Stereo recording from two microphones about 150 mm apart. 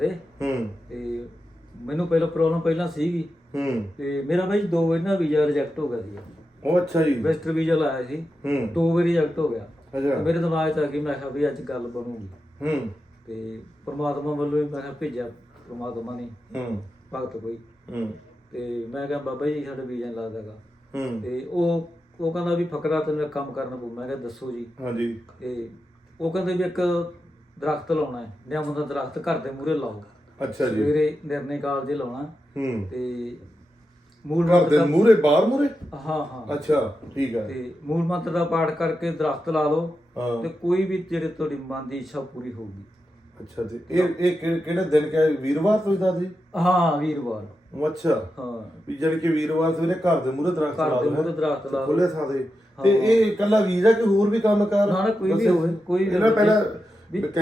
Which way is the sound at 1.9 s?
Centre (ahead or behind).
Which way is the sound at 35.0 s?
15° right (ahead or behind).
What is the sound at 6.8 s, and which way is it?
Speech, 20° right (ahead or behind).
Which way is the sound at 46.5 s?
Centre (ahead or behind).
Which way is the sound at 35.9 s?
Centre (ahead or behind).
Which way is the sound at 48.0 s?
20° right (ahead or behind).